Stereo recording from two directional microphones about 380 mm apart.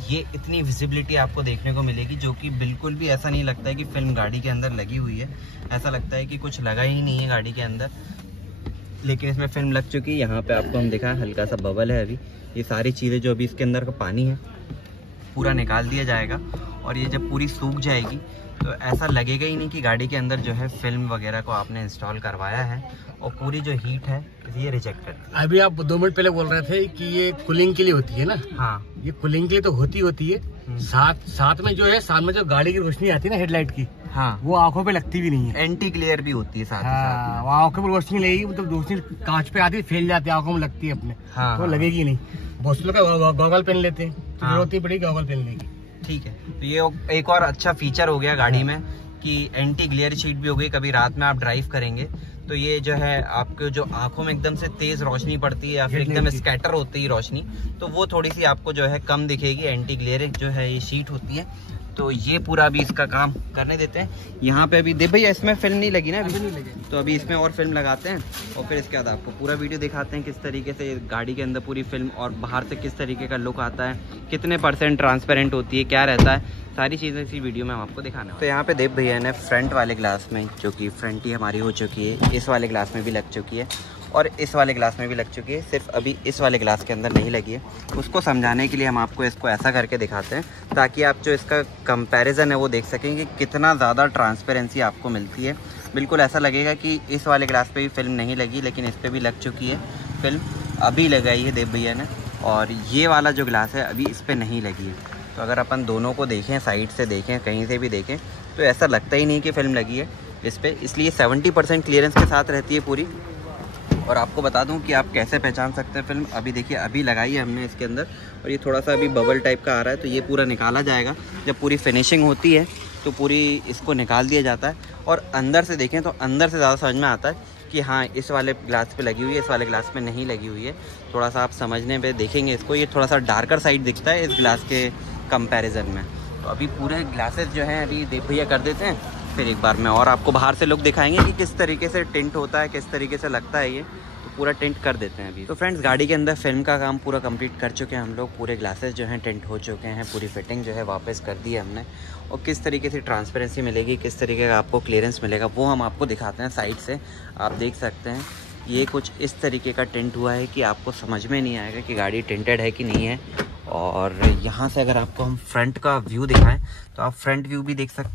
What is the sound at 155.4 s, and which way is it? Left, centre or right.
Speech, centre.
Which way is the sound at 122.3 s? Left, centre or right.
Left.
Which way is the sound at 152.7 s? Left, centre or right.
Left.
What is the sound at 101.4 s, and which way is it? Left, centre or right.
Speech, left.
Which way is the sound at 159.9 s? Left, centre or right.
Left.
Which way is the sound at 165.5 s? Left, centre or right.
Centre.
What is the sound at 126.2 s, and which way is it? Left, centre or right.
Speech, centre.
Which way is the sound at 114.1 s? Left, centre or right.
Centre.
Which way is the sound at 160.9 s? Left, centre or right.
Centre.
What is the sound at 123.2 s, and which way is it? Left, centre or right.
Speech, centre.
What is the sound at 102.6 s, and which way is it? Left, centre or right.
Speech, centre.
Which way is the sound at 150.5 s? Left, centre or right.
Centre.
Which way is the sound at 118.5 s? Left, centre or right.
Centre.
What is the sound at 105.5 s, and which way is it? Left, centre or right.
Speech, centre.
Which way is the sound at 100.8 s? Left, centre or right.
Centre.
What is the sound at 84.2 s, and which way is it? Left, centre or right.
Speech, centre.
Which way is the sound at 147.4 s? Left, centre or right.
Left.